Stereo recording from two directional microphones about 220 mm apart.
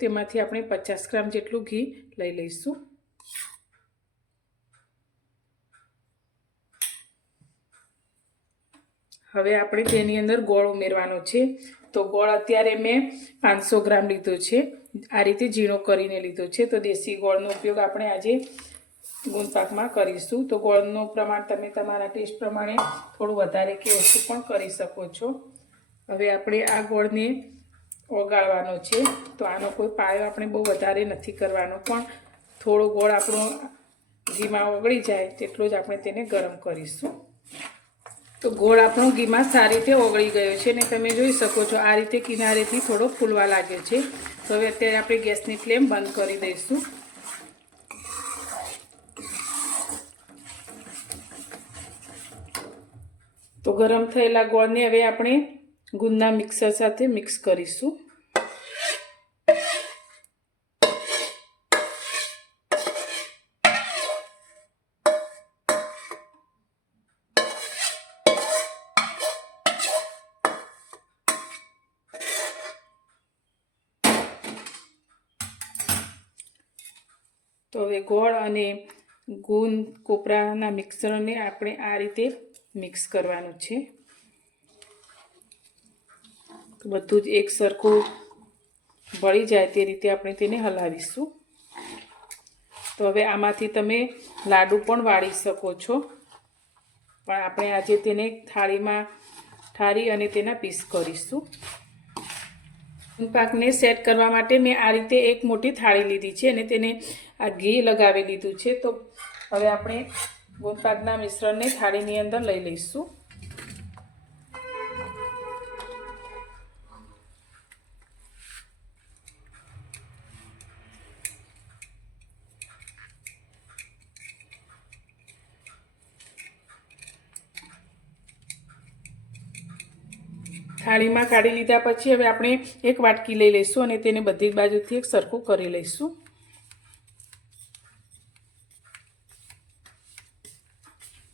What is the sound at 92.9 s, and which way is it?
Speech, 35° left (ahead or behind).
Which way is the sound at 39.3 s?
45° left (ahead or behind).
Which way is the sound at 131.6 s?
25° left (ahead or behind).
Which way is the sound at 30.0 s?
40° left (ahead or behind).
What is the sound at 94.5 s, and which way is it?
A woman's voice, 25° left (ahead or behind).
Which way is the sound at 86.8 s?
30° left (ahead or behind).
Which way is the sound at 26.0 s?
50° left (ahead or behind).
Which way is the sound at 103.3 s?
40° left (ahead or behind).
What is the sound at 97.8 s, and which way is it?
A woman's voice, 20° left (ahead or behind).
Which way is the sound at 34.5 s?
40° left (ahead or behind).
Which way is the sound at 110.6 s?
25° left (ahead or behind).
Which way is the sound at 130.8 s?
40° left (ahead or behind).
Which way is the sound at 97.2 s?
35° left (ahead or behind).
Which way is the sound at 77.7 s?
35° left (ahead or behind).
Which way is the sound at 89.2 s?
35° left (ahead or behind).